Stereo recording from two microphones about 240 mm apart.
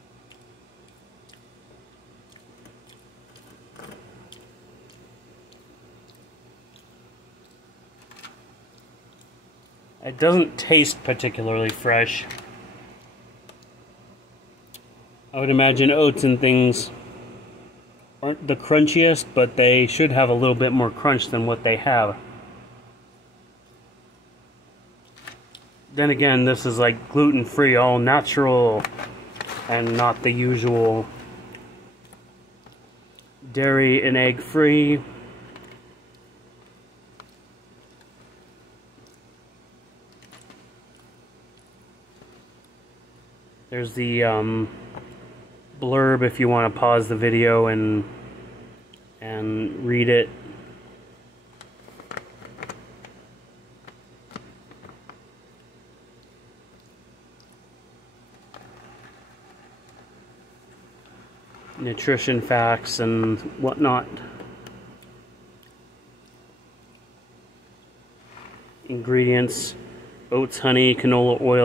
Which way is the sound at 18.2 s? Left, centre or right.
Left.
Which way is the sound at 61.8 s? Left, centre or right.
Centre.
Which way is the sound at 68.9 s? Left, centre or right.
Centre.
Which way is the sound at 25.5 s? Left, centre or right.
Centre.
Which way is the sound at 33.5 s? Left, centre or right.
Centre.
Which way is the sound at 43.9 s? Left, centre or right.
Centre.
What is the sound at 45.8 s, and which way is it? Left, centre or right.
Speech, centre.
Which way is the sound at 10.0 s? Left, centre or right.
Centre.